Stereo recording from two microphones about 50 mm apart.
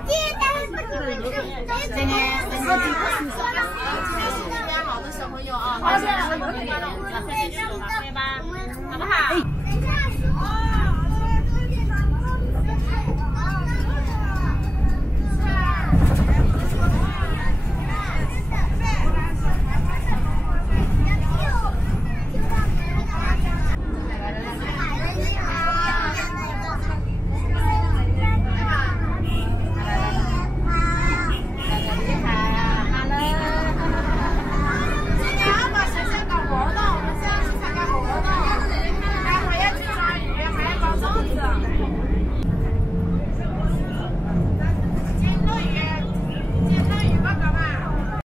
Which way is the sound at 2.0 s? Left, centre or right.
Left.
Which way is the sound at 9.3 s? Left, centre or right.
Left.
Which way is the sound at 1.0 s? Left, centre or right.
Left.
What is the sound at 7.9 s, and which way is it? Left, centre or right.
Vehicle, centre.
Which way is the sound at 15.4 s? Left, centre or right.
Left.